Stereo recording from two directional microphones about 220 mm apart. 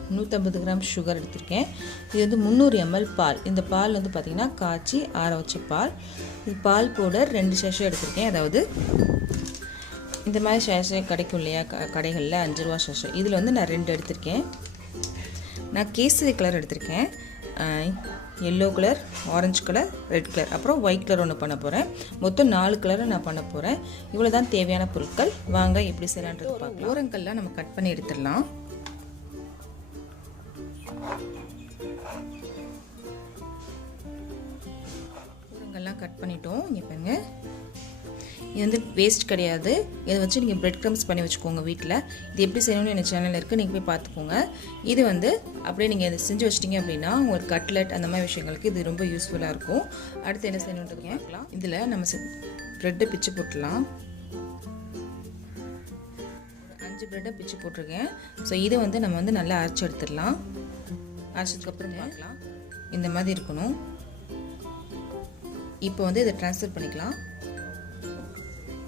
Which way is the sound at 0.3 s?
25° left (ahead or behind).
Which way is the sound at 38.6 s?
40° left (ahead or behind).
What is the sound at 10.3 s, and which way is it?
Speech, 30° left (ahead or behind).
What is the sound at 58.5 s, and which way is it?
Speech, 40° left (ahead or behind).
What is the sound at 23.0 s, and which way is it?
A woman's voice, 25° left (ahead or behind).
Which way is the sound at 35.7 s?
45° left (ahead or behind).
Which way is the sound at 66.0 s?
45° left (ahead or behind).